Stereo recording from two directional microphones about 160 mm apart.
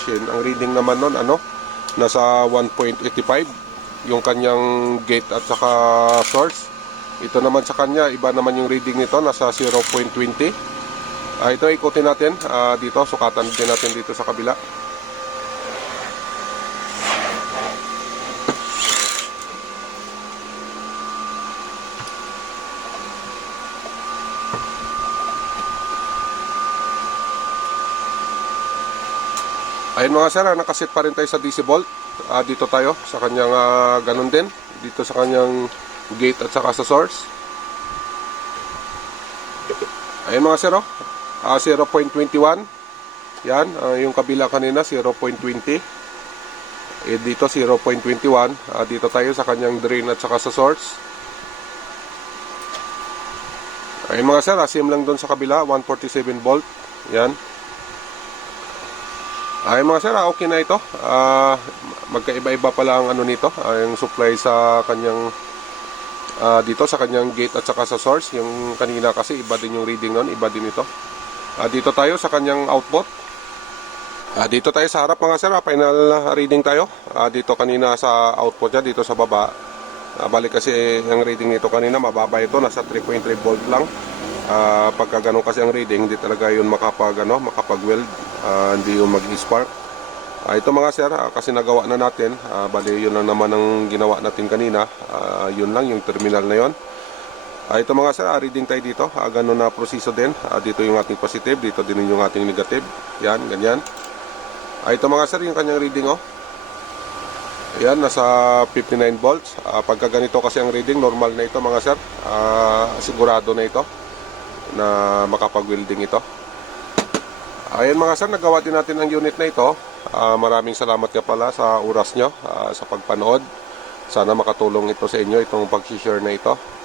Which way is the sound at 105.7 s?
20° right (ahead or behind).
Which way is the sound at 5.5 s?
25° right (ahead or behind).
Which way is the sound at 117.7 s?
25° right (ahead or behind).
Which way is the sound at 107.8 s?
20° right (ahead or behind).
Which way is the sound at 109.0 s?
40° right (ahead or behind).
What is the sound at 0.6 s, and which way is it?
Speech, 15° right (ahead or behind).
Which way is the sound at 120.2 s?
40° right (ahead or behind).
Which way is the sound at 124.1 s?
30° right (ahead or behind).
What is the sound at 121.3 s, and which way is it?
Speech, 20° right (ahead or behind).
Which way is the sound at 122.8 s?
30° right (ahead or behind).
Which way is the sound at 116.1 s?
30° right (ahead or behind).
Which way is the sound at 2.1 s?
40° right (ahead or behind).